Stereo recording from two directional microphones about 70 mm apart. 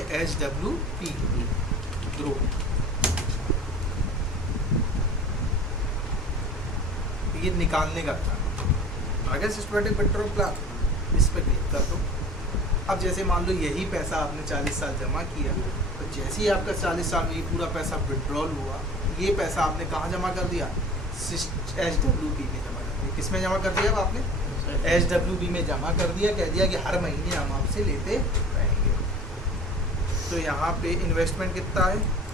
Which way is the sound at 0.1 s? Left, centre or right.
Centre.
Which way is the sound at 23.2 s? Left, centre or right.
Centre.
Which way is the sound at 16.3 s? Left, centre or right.
Centre.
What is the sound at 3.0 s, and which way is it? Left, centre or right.
Typing, centre.